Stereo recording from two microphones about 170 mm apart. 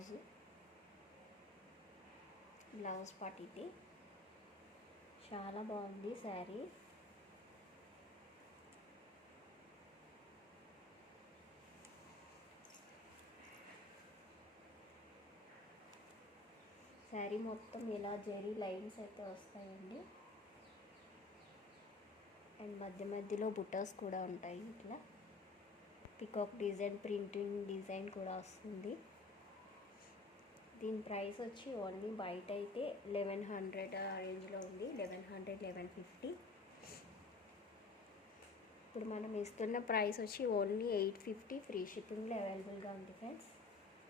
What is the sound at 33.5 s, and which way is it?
A woman's voice, 65° left (ahead or behind).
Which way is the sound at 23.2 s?
50° left (ahead or behind).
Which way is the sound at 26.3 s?
45° left (ahead or behind).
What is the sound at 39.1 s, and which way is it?
A woman's voice, 40° left (ahead or behind).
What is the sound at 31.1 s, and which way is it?
A woman's voice, 30° left (ahead or behind).